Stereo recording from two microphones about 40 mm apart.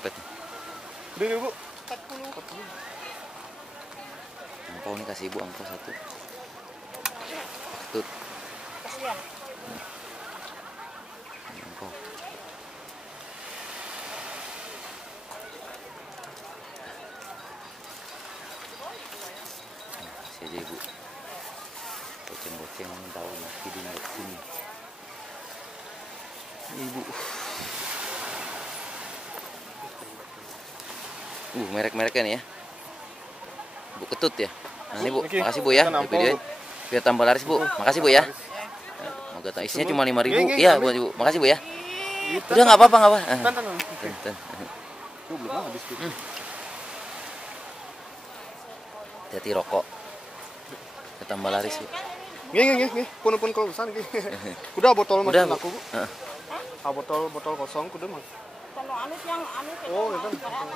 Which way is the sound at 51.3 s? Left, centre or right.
Centre.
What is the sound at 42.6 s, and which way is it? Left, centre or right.
Speech, centre.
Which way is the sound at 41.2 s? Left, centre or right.
Centre.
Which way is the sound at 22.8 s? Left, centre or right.
Centre.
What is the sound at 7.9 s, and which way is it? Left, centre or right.
Speech, centre.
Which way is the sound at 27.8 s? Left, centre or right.
Right.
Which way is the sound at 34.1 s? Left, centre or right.
Centre.